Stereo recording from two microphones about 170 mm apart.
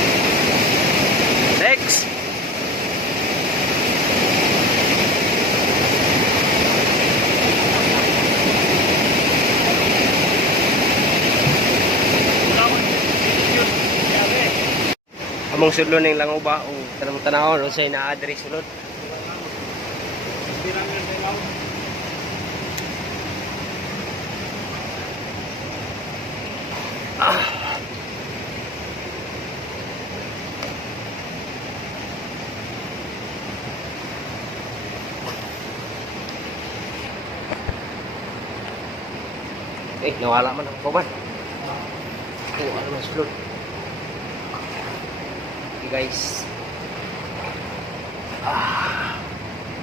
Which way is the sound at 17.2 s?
25° right (ahead or behind).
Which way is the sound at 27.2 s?
15° right (ahead or behind).